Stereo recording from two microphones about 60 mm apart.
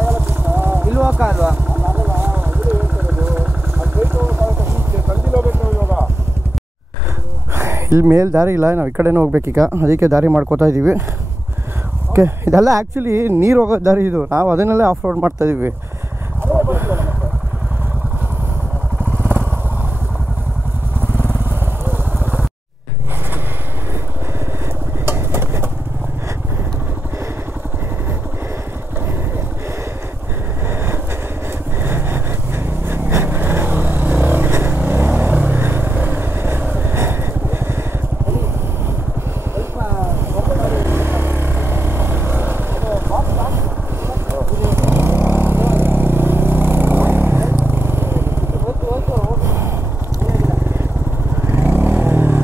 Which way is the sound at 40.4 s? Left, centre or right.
Right.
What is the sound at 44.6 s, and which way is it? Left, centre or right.
Vehicle, right.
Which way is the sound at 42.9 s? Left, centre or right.
Right.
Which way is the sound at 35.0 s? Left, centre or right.
Right.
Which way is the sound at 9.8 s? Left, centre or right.
Right.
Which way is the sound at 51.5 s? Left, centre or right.
Right.